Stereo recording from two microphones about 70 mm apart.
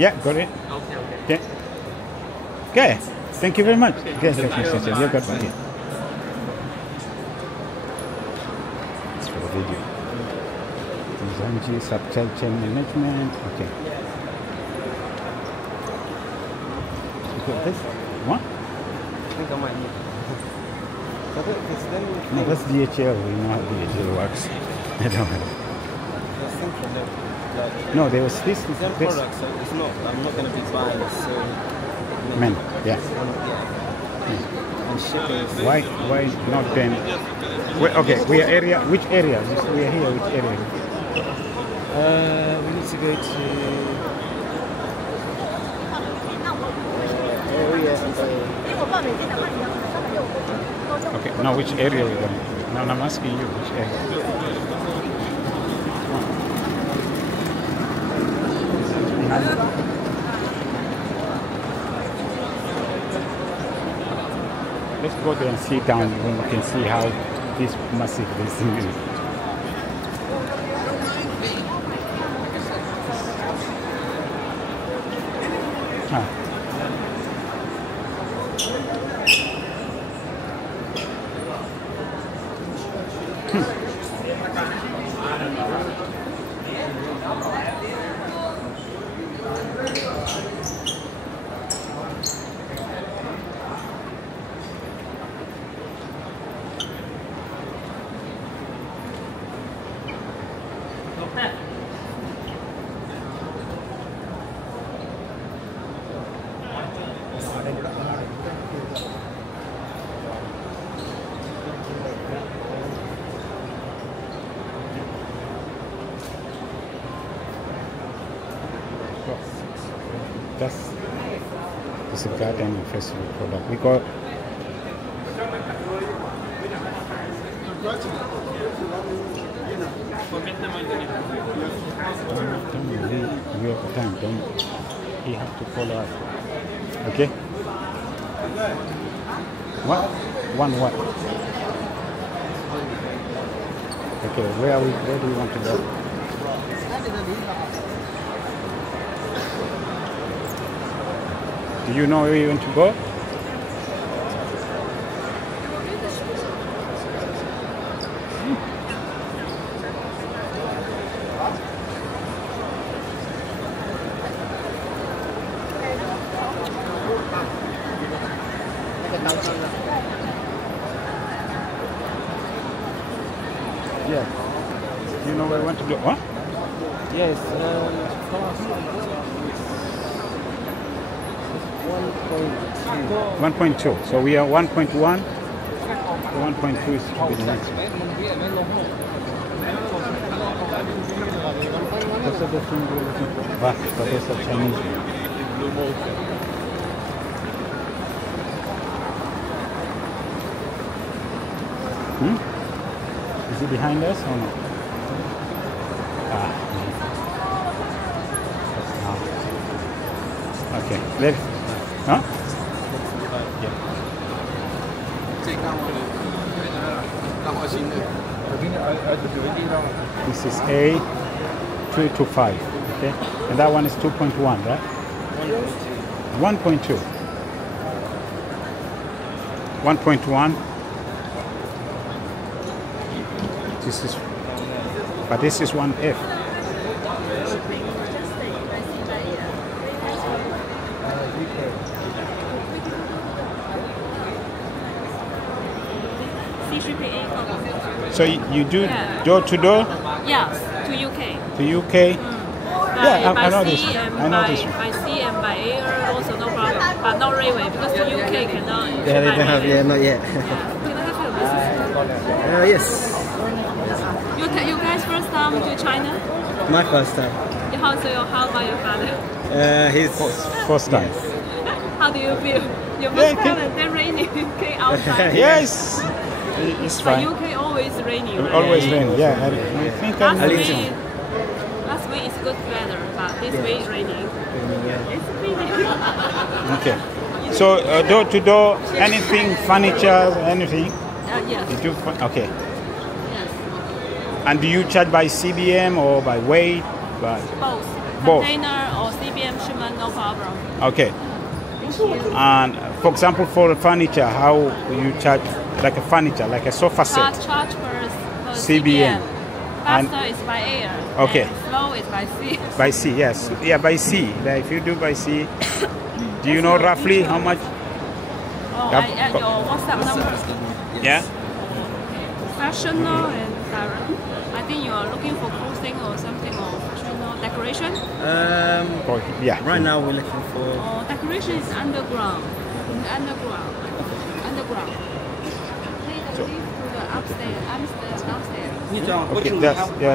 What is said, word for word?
Yeah, got it. Okay, okay. Okay. Okay. Thank you very much. Okay, okay, thank you. Thank you. You got one. Yeah. It's for the video. Design supply chain management. Okay. You got this one? I think I might need it. No, that's D H L. We know how D H L works. I don't know. Like, no, there was this. Same product, so it's not. I'm not going to be buying the same. Man, yeah. yeah. And shipping. Why? Why not then? Well, okay, we are area. Which area? We are here. Which area? Uh, we need to go to. Uh, area. Okay. Now, which area we going? Now I'm asking you which area. Let's go there and sit down when we can see how this massive this thing is. Ah. Hmm. That's it's a garden and festival product. We got we have time, don't he have to follow us. Okay? What? One what? Okay, where are we where do we want to go? Do you know where you want to go? Yeah. Do you know where you want to go? What? Yes. Um, one point two. So we are one point one. The one point two is to be the next one. What's the thing we're looking for? But that's a Chinese one. Hmm? Is he behind us or not? Ah, no. Okay, there. Huh? Yeah. This is A two to five, okay? And that one is two point one, right? one point two. one point one. This is, but this is one F. So you do yeah. door to door? Yes, to U K. To U K? Mm. Yeah, I, I know this. I know this. By sea and by air also no problem, but not railway because the U K cannot. Yeah, they don't have. Yeah, not yet. Yeah. Can I have your business? Uh, yes. You, you guys first time to China? My first time. How so? How about your father? Uh, his first time. Yes. How do you feel? Your first time and then raining came outside. Yes. It's fine. But U K always raining. Right? Always rain. Yeah. I, I think last I'm week, last week is good weather, but this yeah. week raining. Yeah. It's raining. Okay. So uh, door to door, anything, furniture, anything. Uh, yes. You do. Okay. And do you charge by C B M or by weight? By both. Both. Container or C B M shipment, no problem. Okay. And for example, for the furniture, how you charge like a furniture, like a sofa set? I charge per, per C B M. Faster and is by air. Okay. And slow is by sea. By sea, yes. Yeah, by sea. Like if you do by sea, do you know roughly how much? Oh, I add your WhatsApp number. Yeah. Professional and direct. I think you are looking for clothing or something or professional decoration? Um, oh, yeah. Right now we're looking for... Oh, decoration is underground. Underground. Underground. Take the lift to the upstairs, upstairs, downstairs. Okay, that's, yeah.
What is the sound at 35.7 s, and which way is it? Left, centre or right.
Speech, left.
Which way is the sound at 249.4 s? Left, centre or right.
Centre.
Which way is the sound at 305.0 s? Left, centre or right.
Centre.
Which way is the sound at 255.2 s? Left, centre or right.
Centre.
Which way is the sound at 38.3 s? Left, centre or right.
Left.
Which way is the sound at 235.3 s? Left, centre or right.
Centre.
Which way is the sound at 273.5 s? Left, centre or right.
Centre.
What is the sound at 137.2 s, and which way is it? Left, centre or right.
Speech, centre.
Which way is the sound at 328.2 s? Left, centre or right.
Left.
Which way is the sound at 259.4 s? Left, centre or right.
Left.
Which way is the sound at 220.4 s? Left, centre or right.
Centre.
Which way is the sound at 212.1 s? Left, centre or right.
Left.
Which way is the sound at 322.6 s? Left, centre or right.
Centre.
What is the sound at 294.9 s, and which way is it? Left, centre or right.
Speech, centre.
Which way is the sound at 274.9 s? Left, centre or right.
Left.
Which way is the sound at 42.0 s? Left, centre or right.
Left.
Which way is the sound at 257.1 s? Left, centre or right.
Centre.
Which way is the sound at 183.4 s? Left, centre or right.
Centre.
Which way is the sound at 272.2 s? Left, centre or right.
Left.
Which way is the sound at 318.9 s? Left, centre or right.
Centre.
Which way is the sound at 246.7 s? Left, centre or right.
Left.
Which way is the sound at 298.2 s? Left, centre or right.
Centre.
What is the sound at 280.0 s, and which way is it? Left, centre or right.
A man's voice, centre.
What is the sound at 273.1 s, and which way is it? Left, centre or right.
Speech, centre.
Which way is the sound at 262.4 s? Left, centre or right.
Left.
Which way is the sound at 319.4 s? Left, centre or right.
Left.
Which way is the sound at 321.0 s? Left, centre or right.
Centre.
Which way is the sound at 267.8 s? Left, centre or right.
Centre.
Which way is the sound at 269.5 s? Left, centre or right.
Left.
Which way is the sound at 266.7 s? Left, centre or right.
Left.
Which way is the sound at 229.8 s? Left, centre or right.
Centre.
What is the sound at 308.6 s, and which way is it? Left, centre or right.
Speech, centre.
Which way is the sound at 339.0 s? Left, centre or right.
Right.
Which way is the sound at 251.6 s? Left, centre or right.
Centre.